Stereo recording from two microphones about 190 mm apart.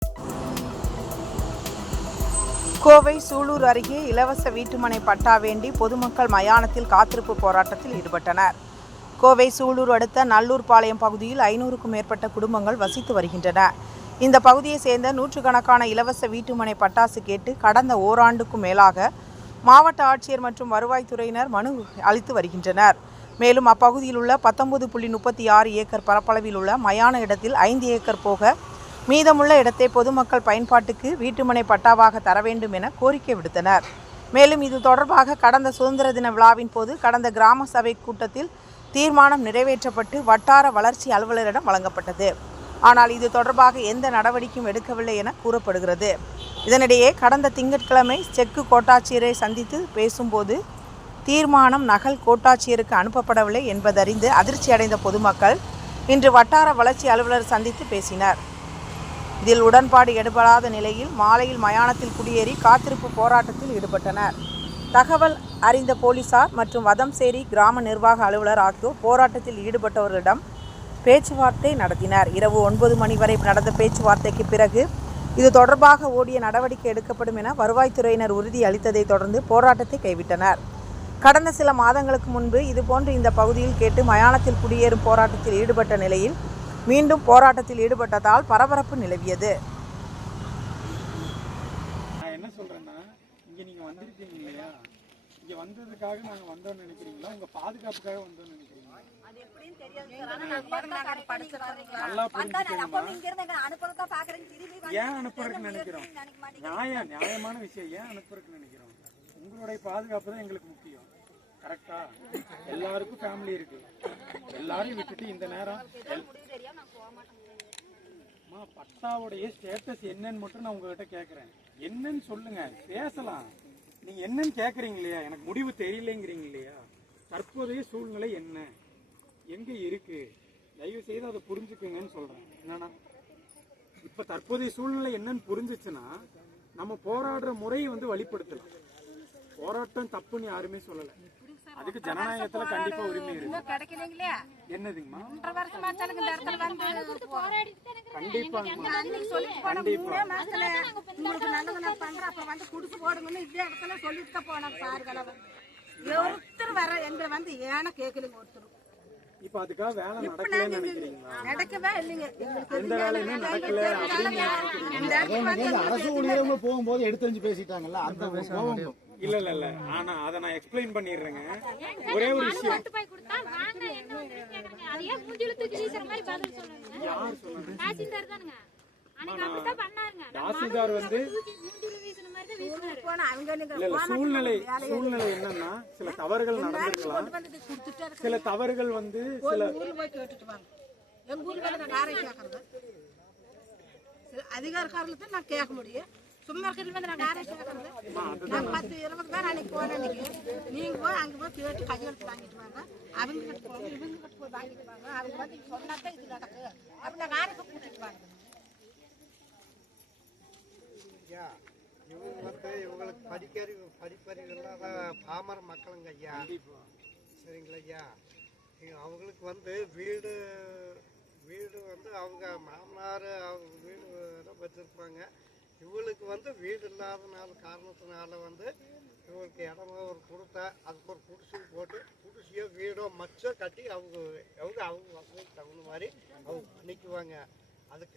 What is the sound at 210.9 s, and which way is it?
Bird, 10° right (ahead or behind).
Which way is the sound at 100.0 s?
Centre (ahead or behind).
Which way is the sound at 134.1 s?
20° right (ahead or behind).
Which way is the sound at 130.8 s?
25° right (ahead or behind).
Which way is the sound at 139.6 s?
15° right (ahead or behind).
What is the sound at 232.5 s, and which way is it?
Speech, centre (ahead or behind).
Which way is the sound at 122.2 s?
15° right (ahead or behind).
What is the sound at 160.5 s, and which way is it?
Speech, 5° right (ahead or behind).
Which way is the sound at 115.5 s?
15° right (ahead or behind).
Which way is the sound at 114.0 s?
15° left (ahead or behind).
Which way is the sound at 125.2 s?
30° right (ahead or behind).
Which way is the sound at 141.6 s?
5° left (ahead or behind).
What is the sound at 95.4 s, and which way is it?
Speech, 20° right (ahead or behind).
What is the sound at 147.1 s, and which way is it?
Speech, 30° left (ahead or behind).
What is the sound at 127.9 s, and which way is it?
Speech, 45° right (ahead or behind).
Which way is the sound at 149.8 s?
15° right (ahead or behind).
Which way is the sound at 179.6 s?
10° left (ahead or behind).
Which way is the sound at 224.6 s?
5° right (ahead or behind).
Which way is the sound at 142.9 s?
5° left (ahead or behind).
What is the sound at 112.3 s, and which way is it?
A woman's voice, 20° left (ahead or behind).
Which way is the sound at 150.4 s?
25° left (ahead or behind).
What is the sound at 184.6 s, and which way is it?
Speech, 10° right (ahead or behind).